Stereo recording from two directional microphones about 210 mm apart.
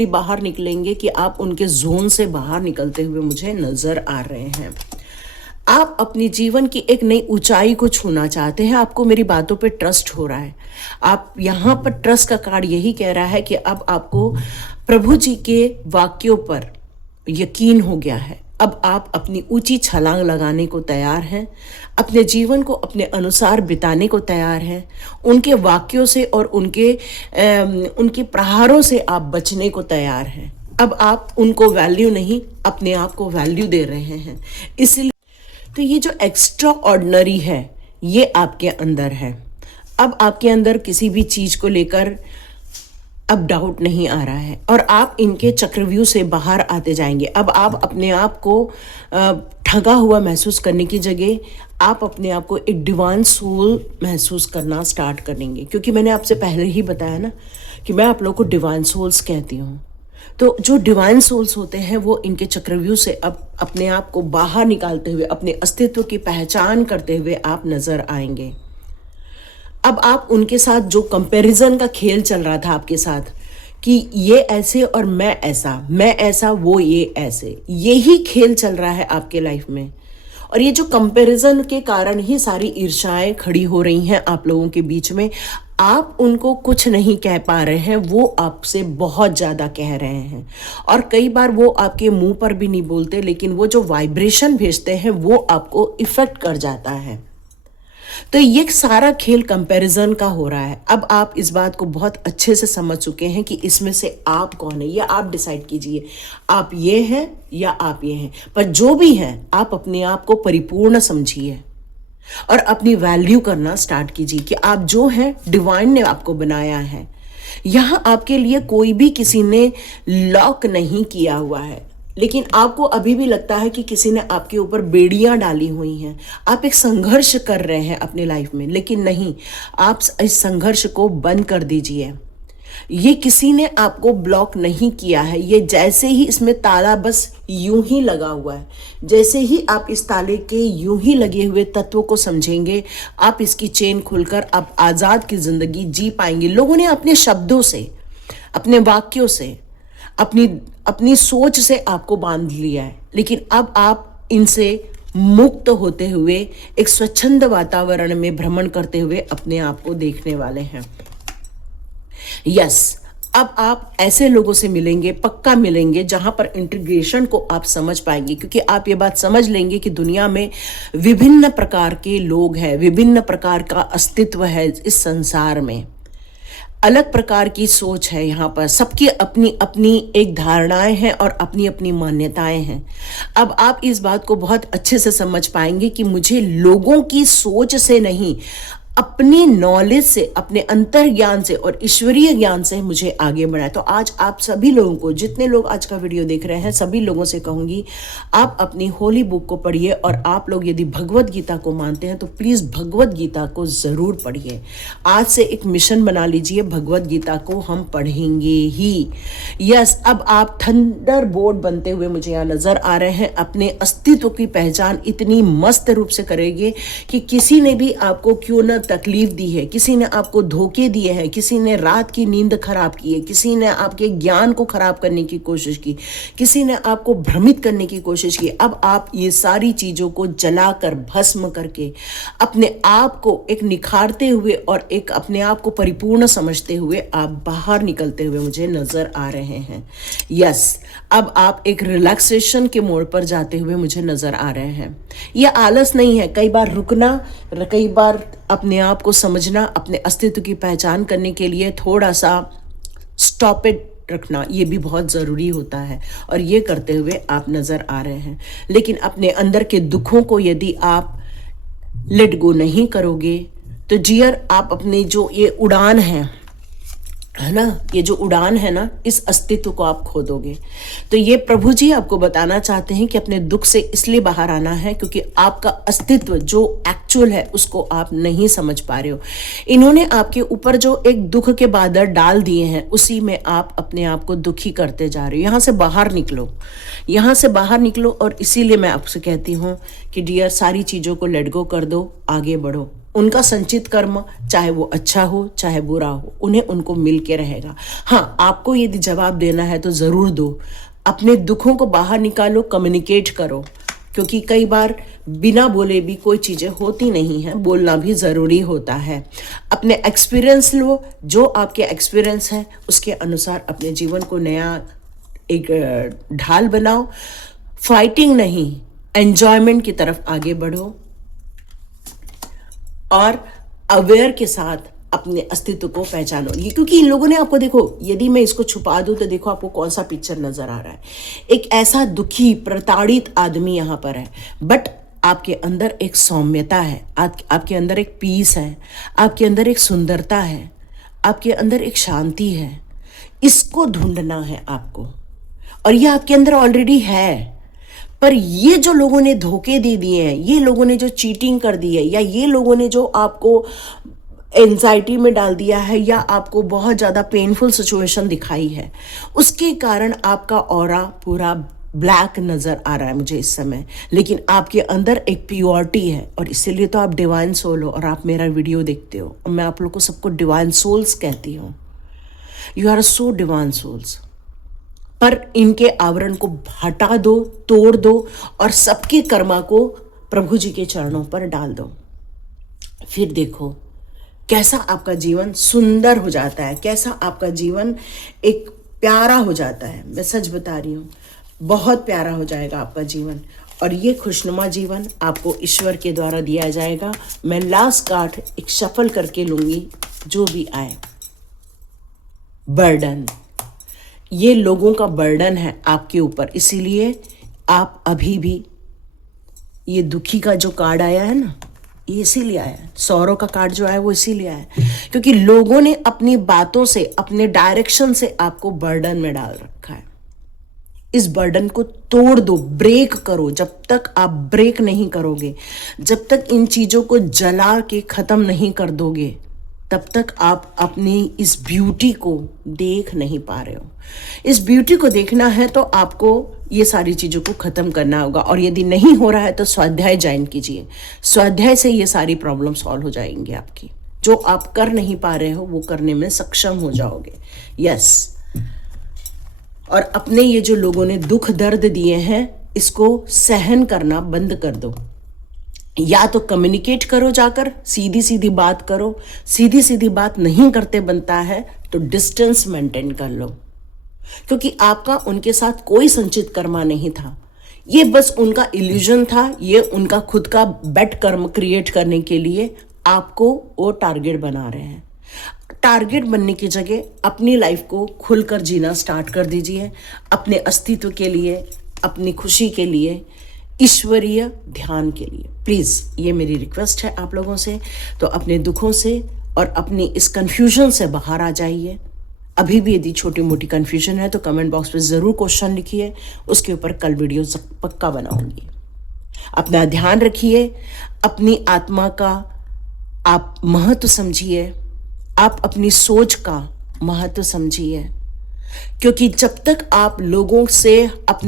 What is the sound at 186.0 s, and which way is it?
Speech, 50° right (ahead or behind).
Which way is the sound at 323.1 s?
50° right (ahead or behind).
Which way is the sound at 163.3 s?
45° right (ahead or behind).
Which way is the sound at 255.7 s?
50° right (ahead or behind).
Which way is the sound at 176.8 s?
45° right (ahead or behind).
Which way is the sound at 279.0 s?
45° right (ahead or behind).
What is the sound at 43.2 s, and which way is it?
A woman's voice, 40° right (ahead or behind).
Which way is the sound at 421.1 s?
40° right (ahead or behind).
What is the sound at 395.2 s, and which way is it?
Speech, 40° right (ahead or behind).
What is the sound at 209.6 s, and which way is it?
Speech, 45° right (ahead or behind).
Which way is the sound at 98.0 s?
45° right (ahead or behind).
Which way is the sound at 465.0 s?
40° right (ahead or behind).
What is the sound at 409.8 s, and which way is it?
A woman's voice, 55° right (ahead or behind).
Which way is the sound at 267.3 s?
40° right (ahead or behind).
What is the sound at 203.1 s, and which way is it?
Speech, 25° right (ahead or behind).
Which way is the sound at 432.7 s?
35° right (ahead or behind).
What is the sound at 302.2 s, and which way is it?
A woman's voice, 40° right (ahead or behind).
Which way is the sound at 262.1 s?
40° right (ahead or behind).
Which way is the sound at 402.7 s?
35° right (ahead or behind).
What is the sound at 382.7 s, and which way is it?
Speech, 25° right (ahead or behind).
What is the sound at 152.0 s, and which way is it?
A woman's voice, 20° right (ahead or behind).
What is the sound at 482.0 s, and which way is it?
A woman's voice, 45° right (ahead or behind).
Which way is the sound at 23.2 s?
35° right (ahead or behind).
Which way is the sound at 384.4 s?
45° right (ahead or behind).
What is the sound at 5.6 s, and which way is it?
Speech, 45° right (ahead or behind).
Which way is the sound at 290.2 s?
40° right (ahead or behind).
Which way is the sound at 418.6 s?
45° right (ahead or behind).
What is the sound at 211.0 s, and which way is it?
A woman's voice, 20° right (ahead or behind).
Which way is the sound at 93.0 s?
50° right (ahead or behind).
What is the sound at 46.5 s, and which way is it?
Speech, 40° right (ahead or behind).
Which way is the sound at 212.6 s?
35° right (ahead or behind).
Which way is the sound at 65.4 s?
45° right (ahead or behind).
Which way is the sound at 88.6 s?
25° right (ahead or behind).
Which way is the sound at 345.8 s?
40° right (ahead or behind).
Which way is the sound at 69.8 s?
45° right (ahead or behind).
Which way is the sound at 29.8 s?
40° right (ahead or behind).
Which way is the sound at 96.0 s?
25° right (ahead or behind).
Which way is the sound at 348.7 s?
50° right (ahead or behind).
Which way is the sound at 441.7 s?
45° right (ahead or behind).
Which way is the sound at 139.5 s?
15° right (ahead or behind).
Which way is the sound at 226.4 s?
40° right (ahead or behind).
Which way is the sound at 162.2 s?
45° right (ahead or behind).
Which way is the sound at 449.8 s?
55° right (ahead or behind).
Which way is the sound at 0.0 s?
30° right (ahead or behind).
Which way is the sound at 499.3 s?
30° right (ahead or behind).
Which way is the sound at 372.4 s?
45° right (ahead or behind).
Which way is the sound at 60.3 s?
45° right (ahead or behind).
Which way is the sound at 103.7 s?
35° right (ahead or behind).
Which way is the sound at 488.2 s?
55° right (ahead or behind).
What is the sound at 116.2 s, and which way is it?
A woman's voice, 50° right (ahead or behind).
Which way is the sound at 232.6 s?
45° right (ahead or behind).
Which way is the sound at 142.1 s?
50° right (ahead or behind).